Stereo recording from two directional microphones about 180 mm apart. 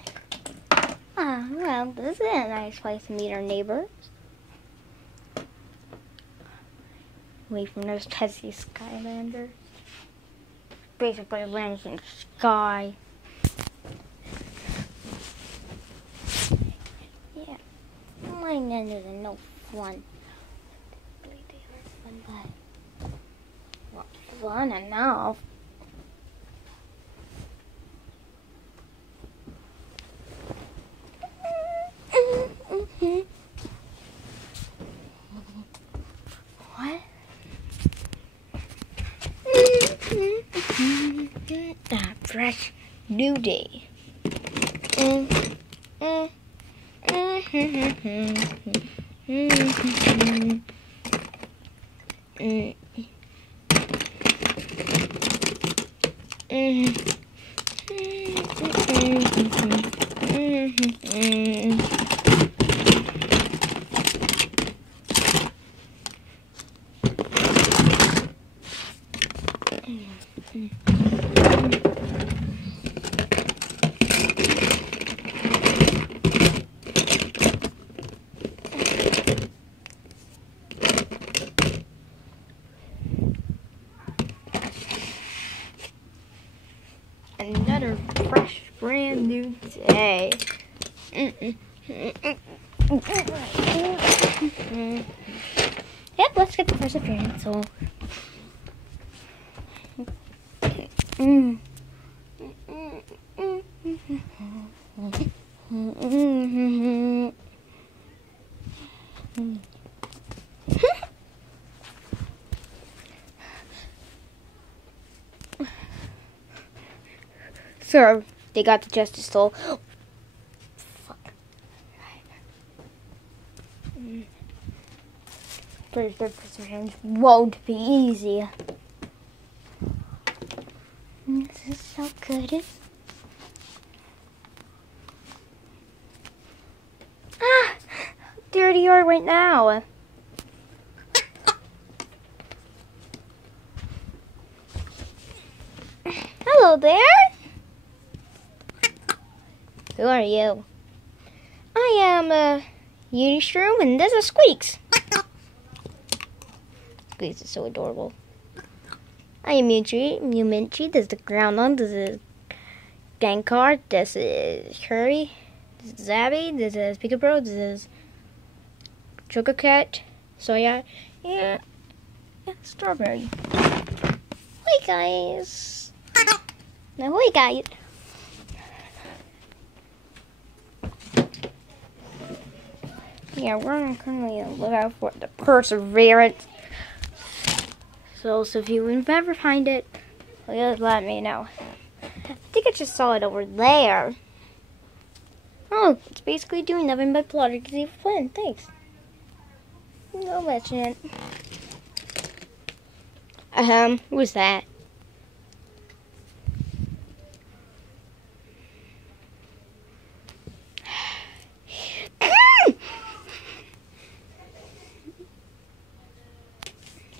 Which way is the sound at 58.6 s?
20° left (ahead or behind).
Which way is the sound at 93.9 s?
40° left (ahead or behind).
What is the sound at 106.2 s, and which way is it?
Humming, 10° right (ahead or behind).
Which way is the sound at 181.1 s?
45° left (ahead or behind).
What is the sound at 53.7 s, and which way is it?
Typewriter, 55° left (ahead or behind).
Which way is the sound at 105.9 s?
20° right (ahead or behind).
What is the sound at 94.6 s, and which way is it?
Speech, 55° left (ahead or behind).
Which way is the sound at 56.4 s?
20° left (ahead or behind).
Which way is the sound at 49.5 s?
50° left (ahead or behind).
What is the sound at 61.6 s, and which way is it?
Typing, 30° left (ahead or behind).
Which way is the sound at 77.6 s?
50° left (ahead or behind).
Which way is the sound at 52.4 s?
25° left (ahead or behind).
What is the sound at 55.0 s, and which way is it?
Toothbrush, 35° left (ahead or behind).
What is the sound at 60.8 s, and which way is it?
Speech, 45° left (ahead or behind).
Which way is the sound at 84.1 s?
55° left (ahead or behind).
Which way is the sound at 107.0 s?
15° right (ahead or behind).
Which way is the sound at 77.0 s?
40° left (ahead or behind).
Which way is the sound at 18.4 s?
30° right (ahead or behind).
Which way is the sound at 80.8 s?
55° left (ahead or behind).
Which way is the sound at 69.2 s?
45° left (ahead or behind).